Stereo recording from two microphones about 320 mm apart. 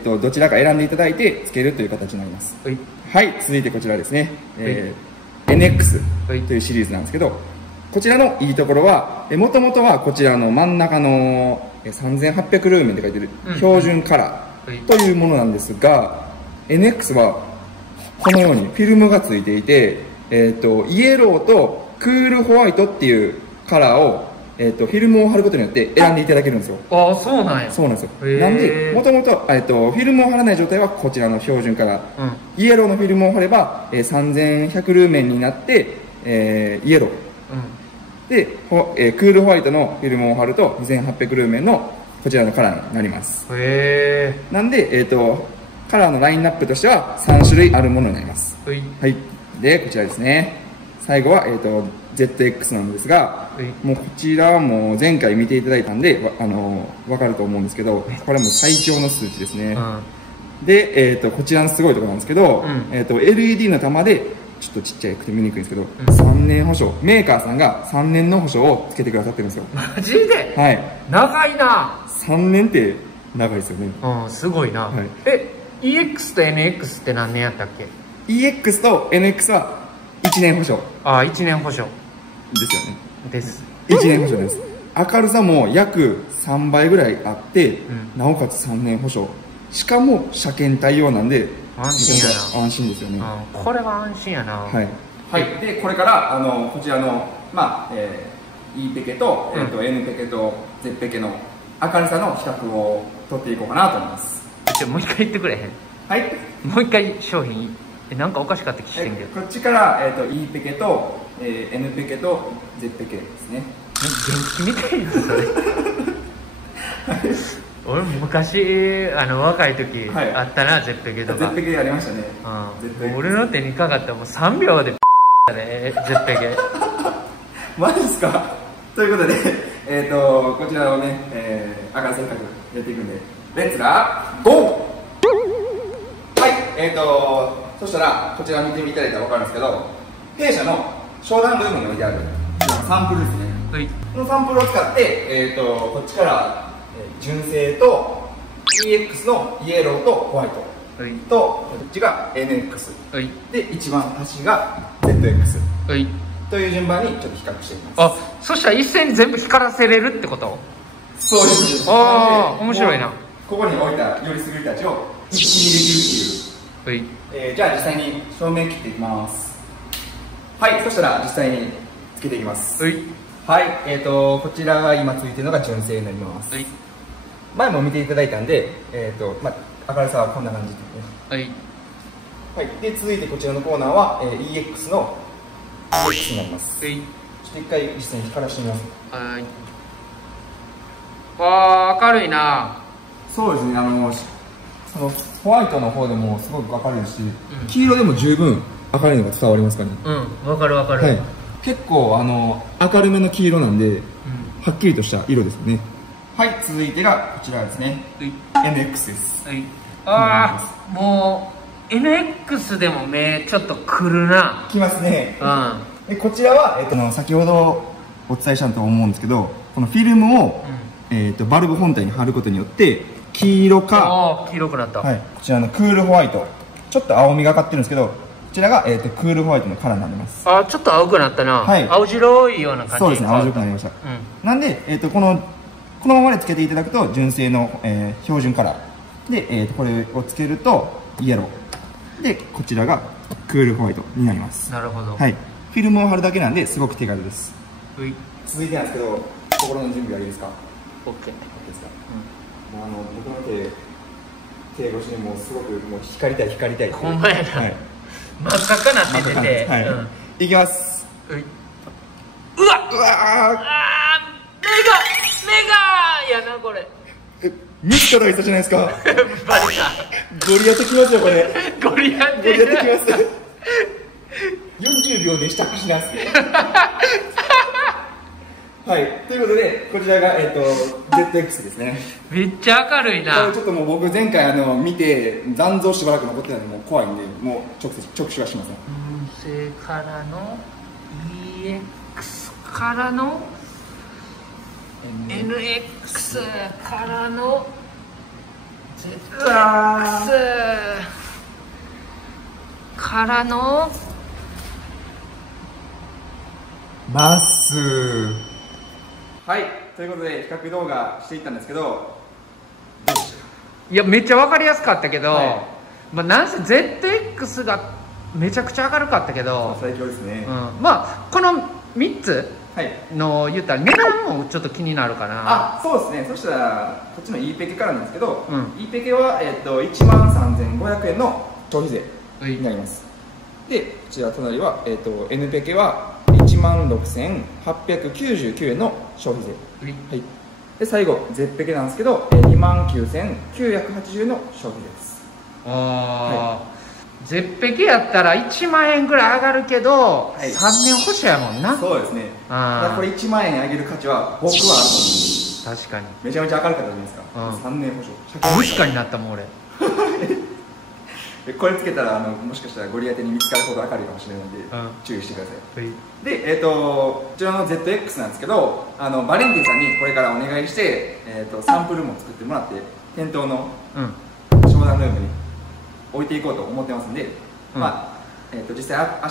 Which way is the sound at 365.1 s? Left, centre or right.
Centre.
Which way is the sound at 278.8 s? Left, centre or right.
Centre.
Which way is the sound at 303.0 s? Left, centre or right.
Centre.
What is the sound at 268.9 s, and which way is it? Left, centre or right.
A man's voice, centre.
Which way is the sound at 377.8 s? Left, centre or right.
Centre.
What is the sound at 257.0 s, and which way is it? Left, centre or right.
Speech, centre.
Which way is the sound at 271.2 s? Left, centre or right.
Centre.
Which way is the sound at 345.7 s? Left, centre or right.
Centre.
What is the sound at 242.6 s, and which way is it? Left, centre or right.
A man's voice, left.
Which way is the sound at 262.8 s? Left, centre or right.
Left.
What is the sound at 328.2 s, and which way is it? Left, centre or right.
A man's voice, centre.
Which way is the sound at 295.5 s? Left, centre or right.
Centre.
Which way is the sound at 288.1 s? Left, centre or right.
Left.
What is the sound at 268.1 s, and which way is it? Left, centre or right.
Speech, left.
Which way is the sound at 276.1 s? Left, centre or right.
Centre.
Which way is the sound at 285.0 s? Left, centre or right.
Left.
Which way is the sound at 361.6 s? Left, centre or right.
Centre.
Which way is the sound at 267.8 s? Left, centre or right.
Centre.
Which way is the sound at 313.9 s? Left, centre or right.
Centre.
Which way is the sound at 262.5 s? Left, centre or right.
Centre.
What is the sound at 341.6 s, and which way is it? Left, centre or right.
A woman's voice, centre.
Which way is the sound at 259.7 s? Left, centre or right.
Centre.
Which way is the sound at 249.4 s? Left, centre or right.
Centre.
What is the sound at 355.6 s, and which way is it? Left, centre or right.
Speech, centre.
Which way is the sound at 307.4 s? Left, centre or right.
Centre.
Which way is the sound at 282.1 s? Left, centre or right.
Centre.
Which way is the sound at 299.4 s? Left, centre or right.
Centre.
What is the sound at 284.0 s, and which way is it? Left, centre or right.
Speech, left.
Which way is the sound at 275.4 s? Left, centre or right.
Centre.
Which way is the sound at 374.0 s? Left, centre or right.
Centre.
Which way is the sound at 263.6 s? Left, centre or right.
Centre.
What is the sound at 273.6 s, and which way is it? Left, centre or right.
Gasp, centre.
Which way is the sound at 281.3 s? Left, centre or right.
Left.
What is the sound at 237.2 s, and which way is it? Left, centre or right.
A man's voice, left.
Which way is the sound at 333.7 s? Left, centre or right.
Centre.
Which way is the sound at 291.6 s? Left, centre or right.
Centre.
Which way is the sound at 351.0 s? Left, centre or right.
Centre.